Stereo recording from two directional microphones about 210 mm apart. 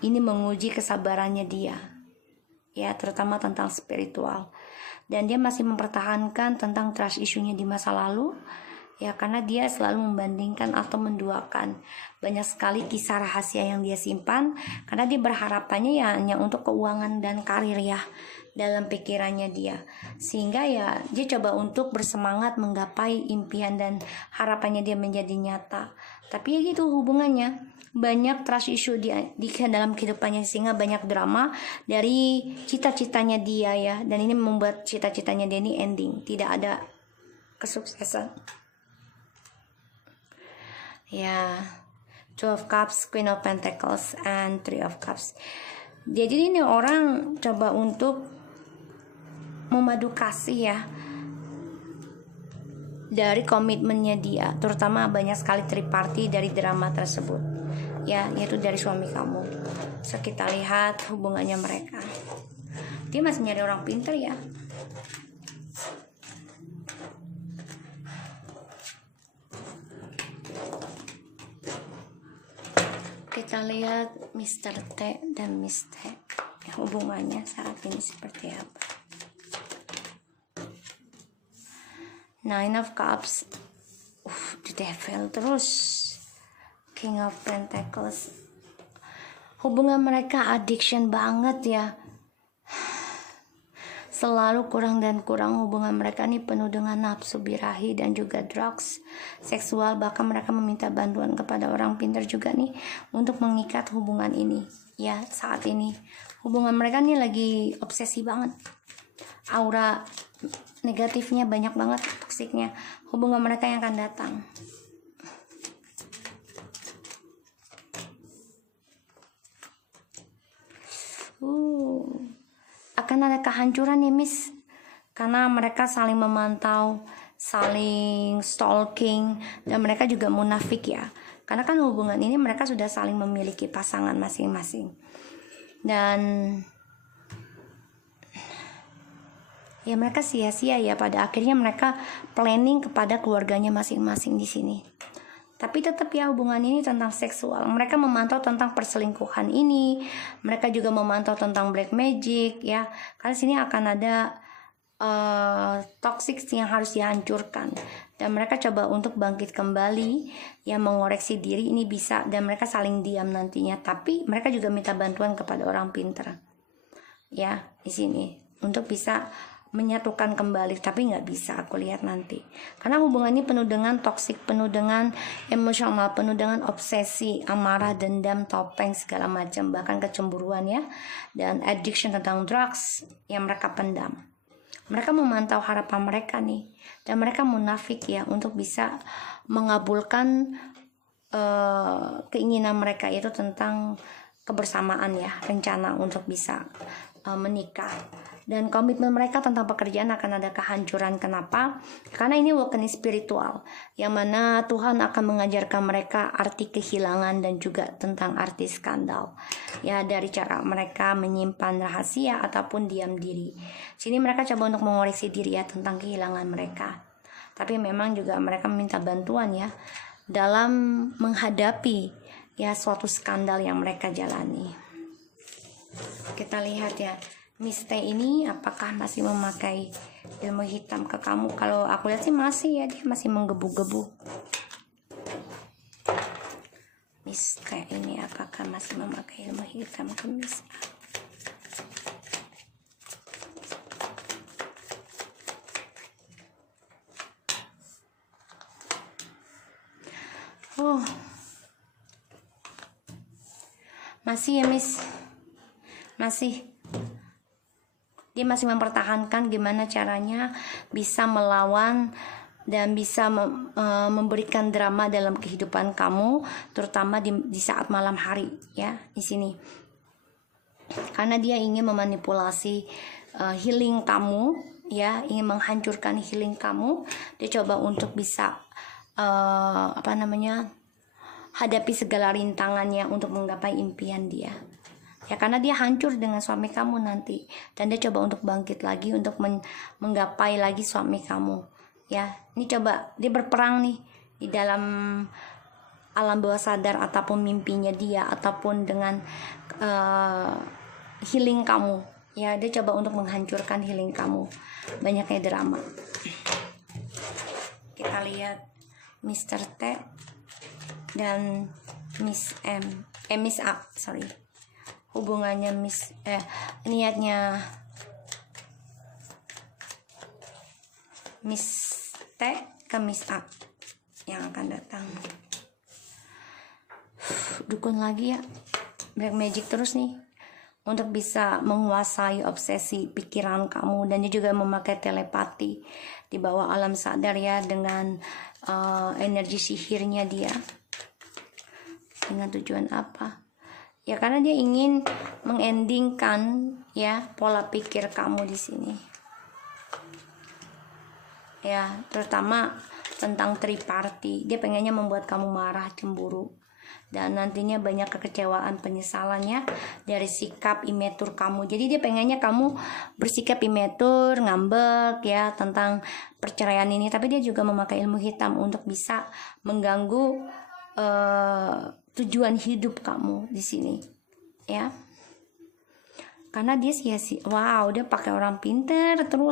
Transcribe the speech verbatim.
Ini menguji kesabarannya dia, ya, terutama tentang spiritual. Dan dia masih mempertahankan tentang trust issue-nya di masa lalu, ya, karena dia selalu membandingkan atau menduakan banyak sekali kisah rahasia yang dia simpan, karena dia berharapannya ya hanya untuk keuangan dan karir ya dalam pikirannya dia. Sehingga ya dia coba untuk bersemangat menggapai impian dan harapannya dia menjadi nyata. Tapi ya gitu hubungannya, banyak trust issue di, di dalam kehidupannya, sehingga banyak drama dari cita-citanya dia ya. Dan ini membuat cita-citanya dia ini ending, tidak ada kesuksesan. Ya, Two of Cups, Queen of Pentacles, and Three of Cups. Jadi ini orang coba untuk memadu kasih ya dari komitmennya dia, terutama banyak sekali triparty dari drama tersebut ya, yaitu dari suami kamu. So kita lihat hubungannya mereka. Dia masih nyari orang pintar ya. Kita lihat mister T dan Miss T, hubungannya saat ini seperti apa. Nine of Cups, uh, the Devil terus, King of Pentacles. Hubungan mereka addiction banget ya. Selalu kurang dan kurang. Hubungan mereka ini penuh dengan nafsu birahi dan juga drugs, seksual. Bahkan mereka meminta bantuan kepada orang pintar juga nih untuk mengikat hubungan ini. Ya, saat ini hubungan mereka nih lagi obsesi banget. Aura negatifnya banyak banget, toksiknya hubungan mereka yang akan datang. Uh, akan ada kehancuran nih Miss, karena mereka saling memantau, saling stalking, dan mereka juga munafik ya. Karena kan hubungan ini mereka sudah saling memiliki pasangan masing-masing. Dan ya mereka sia-sia ya, pada akhirnya mereka planning kepada keluarganya masing-masing di sini. Tapi tetap ya hubungan ini tentang seksual. Mereka memantau tentang perselingkuhan ini, mereka juga memantau tentang black magic ya. Karena sini akan ada uh, toxic yang harus dihancurkan, dan mereka coba untuk bangkit kembali ya, mengoreksi diri ini bisa, dan mereka saling diam nantinya. Tapi mereka juga minta bantuan kepada orang pintar ya di sini untuk bisa menyatukan kembali, tapi nggak bisa aku lihat nanti, karena hubungan ini penuh dengan toksik, penuh dengan emosional, penuh dengan obsesi, amarah, dendam, topeng, segala macam, bahkan kecemburuan ya, dan addiction tentang drugs yang mereka pendam. Mereka memantau harapan mereka nih, dan mereka munafik ya untuk bisa mengabulkan uh, keinginan mereka itu tentang kebersamaan ya, rencana untuk bisa uh, menikah. Dan komitmen mereka tentang pekerjaan akan ada kehancuran. Kenapa? Karena ini awakening spiritual, yang mana Tuhan akan mengajarkan mereka arti kehilangan dan juga tentang arti skandal. Ya, dari cara mereka menyimpan rahasia ataupun diam diri. Sini mereka coba untuk mengoreksi diri ya tentang kehilangan mereka. Tapi memang juga mereka meminta bantuan ya dalam menghadapi ya suatu skandal yang mereka jalani. Kita lihat ya, Miste ini apakah masih memakai ilmu hitam ke kamu? Kalau aku lihat sih masih ya, dia masih menggebu-gebu. Miste ini apakah masih memakai ilmu hitam ke Miste? Oh, masih ya Miss, masih. Dia masih mempertahankan gimana caranya bisa melawan dan bisa mem, e, memberikan drama dalam kehidupan kamu, terutama di, di saat malam hari ya di sini. Karena dia ingin memanipulasi e, healing kamu ya, ingin menghancurkan healing kamu. Dia coba untuk bisa e, apa namanya hadapi segala rintangannya untuk menggapai impian dia. Ya, karena dia hancur dengan suami kamu nanti, dan dia coba untuk bangkit lagi untuk men- menggapai lagi suami kamu. Ya, ini coba dia berperang nih di dalam alam bawah sadar ataupun mimpinya dia ataupun dengan uh, healing kamu. Ya, dia coba untuk menghancurkan healing kamu. Banyaknya drama. Kita lihat Mister T dan Miss M, eh Miss A, sorry. Hubungannya Miss eh niatnya Miss T ke Miss A yang akan datang. Dukun lagi ya, black magic terus nih untuk bisa menguasai obsesi pikiran kamu, dan dia juga memakai telepati di bawah alam sadar ya dengan uh, energi sihirnya dia. Dengan tujuan apa? Ya, karena dia ingin mengendingkan ya pola pikir kamu di sini. Ya, terutama tentang triparty. Dia pengennya membuat kamu marah, cemburu, dan nantinya banyak kekecewaan, penyesalannya dari sikap imetur kamu. Jadi dia pengennya kamu bersikap imetur, ngambek ya tentang perceraian ini. Tapi dia juga memakai ilmu hitam untuk bisa mengganggu uh, tujuan hidup kamu di sini, ya. Karena dia sia-sia. Wow, dia pakai orang pinter terus.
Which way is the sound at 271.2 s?
50° left (ahead or behind).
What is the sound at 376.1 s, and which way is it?
A woman's voice, 45° left (ahead or behind).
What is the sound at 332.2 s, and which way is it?
A woman's voice, 50° left (ahead or behind).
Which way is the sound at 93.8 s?
50° left (ahead or behind).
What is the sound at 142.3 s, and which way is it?
A woman's voice, 50° left (ahead or behind).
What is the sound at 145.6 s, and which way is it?
A woman's voice, 50° left (ahead or behind).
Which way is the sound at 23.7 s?
45° left (ahead or behind).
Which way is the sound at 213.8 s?
50° left (ahead or behind).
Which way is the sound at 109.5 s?
50° left (ahead or behind).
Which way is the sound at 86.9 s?
55° left (ahead or behind).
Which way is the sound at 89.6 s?
55° left (ahead or behind).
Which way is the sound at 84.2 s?
50° left (ahead or behind).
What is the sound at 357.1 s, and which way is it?
A woman's voice, 50° left (ahead or behind).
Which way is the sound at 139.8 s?
50° left (ahead or behind).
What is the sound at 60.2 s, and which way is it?
A woman's voice, 45° left (ahead or behind).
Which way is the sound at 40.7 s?
45° left (ahead or behind).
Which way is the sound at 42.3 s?
50° left (ahead or behind).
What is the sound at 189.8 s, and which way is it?
A woman's voice, 55° left (ahead or behind).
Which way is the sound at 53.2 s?
55° left (ahead or behind).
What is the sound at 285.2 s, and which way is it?
A woman's voice, 50° left (ahead or behind).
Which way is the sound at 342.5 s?
50° left (ahead or behind).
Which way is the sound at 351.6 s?
50° left (ahead or behind).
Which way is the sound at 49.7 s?
50° left (ahead or behind).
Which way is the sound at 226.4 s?
50° left (ahead or behind).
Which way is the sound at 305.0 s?
50° left (ahead or behind).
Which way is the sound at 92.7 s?
55° left (ahead or behind).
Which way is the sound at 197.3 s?
50° left (ahead or behind).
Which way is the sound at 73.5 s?
55° left (ahead or behind).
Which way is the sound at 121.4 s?
55° left (ahead or behind).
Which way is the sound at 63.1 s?
50° left (ahead or behind).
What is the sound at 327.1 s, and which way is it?
Gasp, 50° left (ahead or behind).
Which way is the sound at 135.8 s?
50° left (ahead or behind).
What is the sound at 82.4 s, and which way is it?
A woman's voice, 50° left (ahead or behind).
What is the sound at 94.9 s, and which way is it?
Speech, 50° left (ahead or behind).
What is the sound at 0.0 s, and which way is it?
A woman's voice, 45° left (ahead or behind).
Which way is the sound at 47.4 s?
45° left (ahead or behind).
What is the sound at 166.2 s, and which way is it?
A woman's voice, 50° left (ahead or behind).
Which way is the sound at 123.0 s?
45° left (ahead or behind).